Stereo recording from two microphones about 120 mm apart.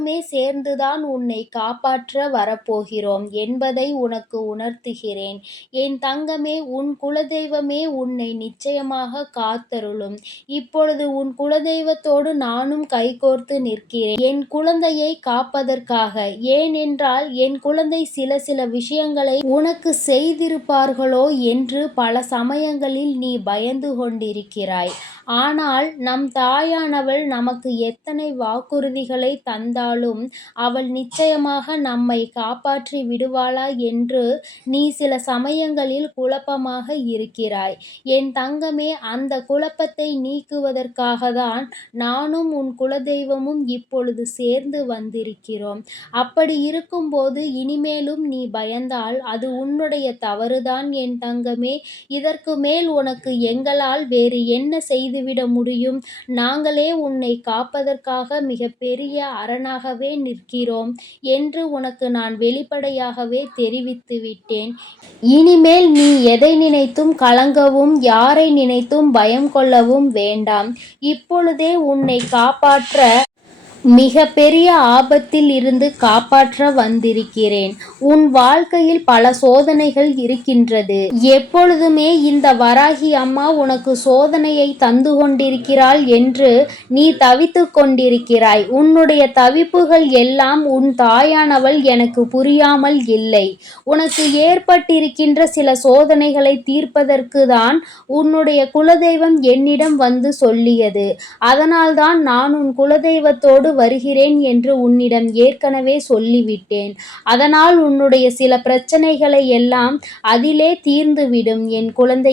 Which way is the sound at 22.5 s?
30° left (ahead or behind).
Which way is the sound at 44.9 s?
30° left (ahead or behind).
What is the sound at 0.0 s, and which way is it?
A woman's voice, 30° left (ahead or behind).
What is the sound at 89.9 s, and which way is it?
A woman's voice, 30° left (ahead or behind).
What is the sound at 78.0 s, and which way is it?
A woman's voice, 30° left (ahead or behind).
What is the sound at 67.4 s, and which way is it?
A woman's voice, 30° left (ahead or behind).